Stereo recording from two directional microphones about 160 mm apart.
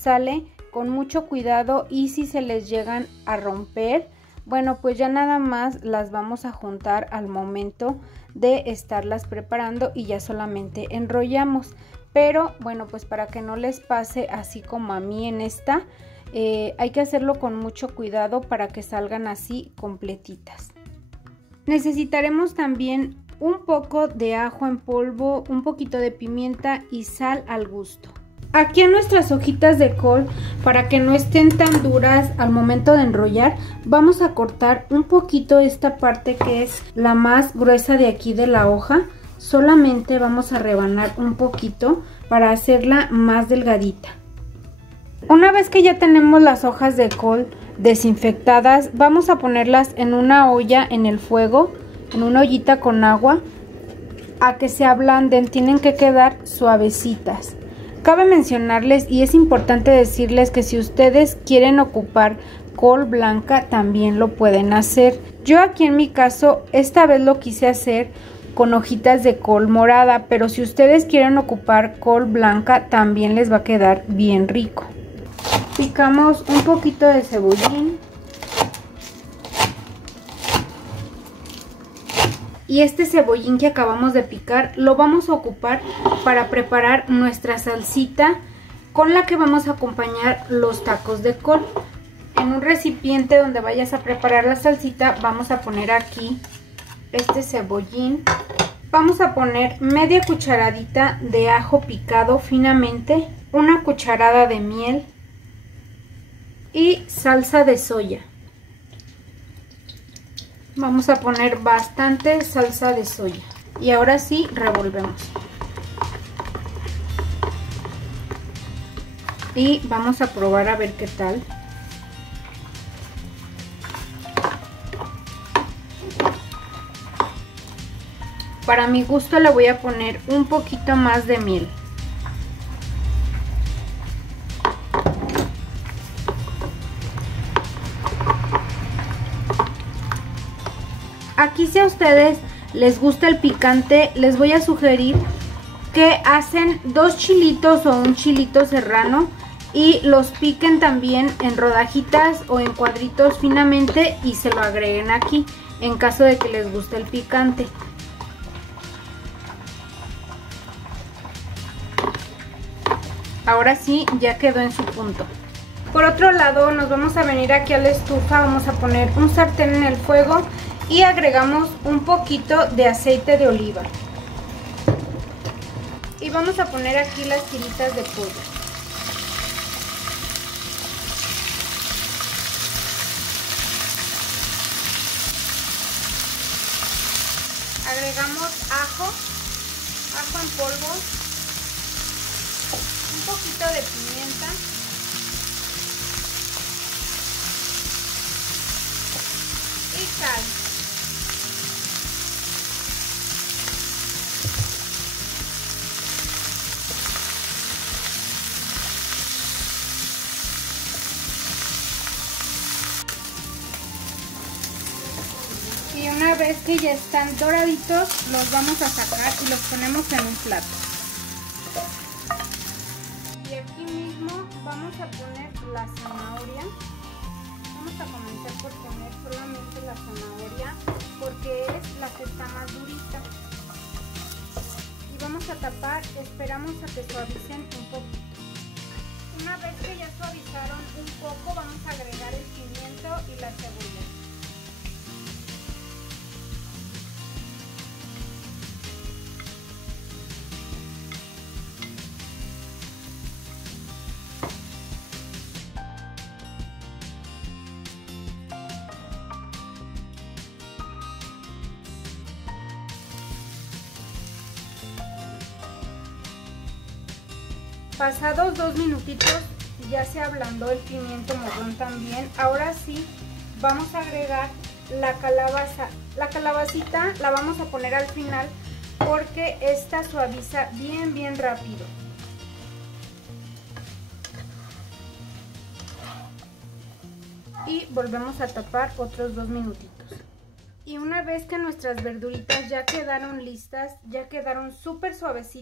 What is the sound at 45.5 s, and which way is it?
A woman's voice, 10° left (ahead or behind).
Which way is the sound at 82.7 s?
15° right (ahead or behind).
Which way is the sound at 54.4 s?
15° left (ahead or behind).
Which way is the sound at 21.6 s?
Centre (ahead or behind).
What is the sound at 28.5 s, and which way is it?
A woman's voice, 40° left (ahead or behind).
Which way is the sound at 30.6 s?
40° left (ahead or behind).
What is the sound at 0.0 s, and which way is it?
Speech, 10° right (ahead or behind).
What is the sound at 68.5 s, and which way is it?
Speech, 5° left (ahead or behind).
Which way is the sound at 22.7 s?
Centre (ahead or behind).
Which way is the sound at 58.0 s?
Centre (ahead or behind).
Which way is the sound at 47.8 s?
Centre (ahead or behind).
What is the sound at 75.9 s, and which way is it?
Speech, 15° left (ahead or behind).